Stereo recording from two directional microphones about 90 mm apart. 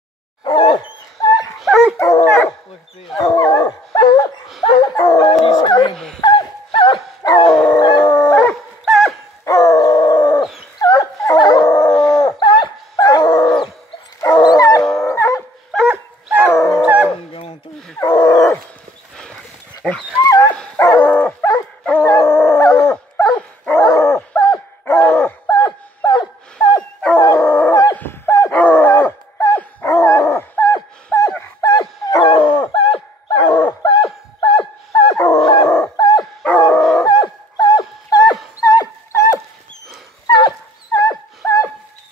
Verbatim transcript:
Look at this. He's scrambled. Going through here.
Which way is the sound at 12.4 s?
60° left (ahead or behind).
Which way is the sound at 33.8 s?
65° left (ahead or behind).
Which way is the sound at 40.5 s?
35° left (ahead or behind).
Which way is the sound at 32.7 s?
85° left.